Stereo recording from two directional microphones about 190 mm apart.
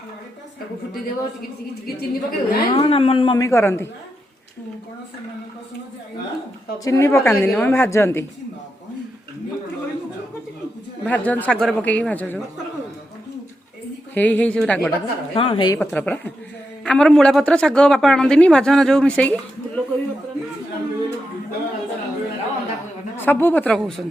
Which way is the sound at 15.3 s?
25° left (ahead or behind).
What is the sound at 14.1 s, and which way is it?
Speech, 10° left (ahead or behind).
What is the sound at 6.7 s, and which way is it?
A woman's voice, 20° left (ahead or behind).